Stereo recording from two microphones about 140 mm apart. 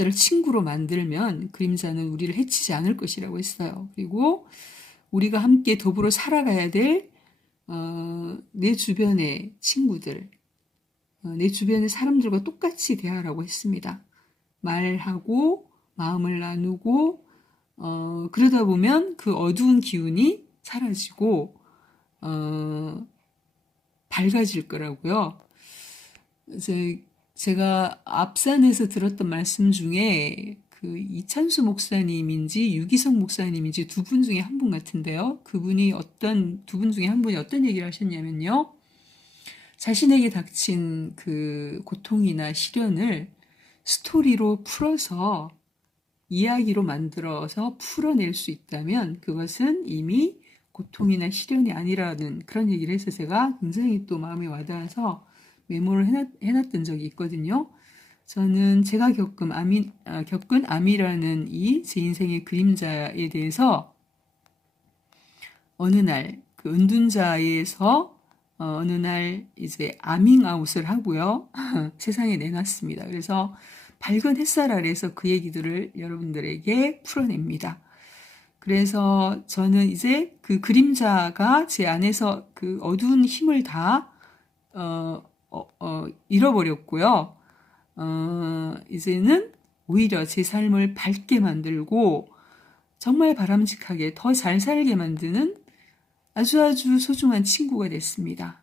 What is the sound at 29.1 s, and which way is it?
Speech, 55° left (ahead or behind).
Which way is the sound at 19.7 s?
50° left (ahead or behind).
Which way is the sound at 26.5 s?
65° left (ahead or behind).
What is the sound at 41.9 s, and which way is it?
Speech, 50° left (ahead or behind).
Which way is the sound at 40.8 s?
40° left (ahead or behind).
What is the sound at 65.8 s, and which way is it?
Speech, 25° left (ahead or behind).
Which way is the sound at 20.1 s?
45° left (ahead or behind).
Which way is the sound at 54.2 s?
25° left (ahead or behind).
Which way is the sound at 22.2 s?
50° left (ahead or behind).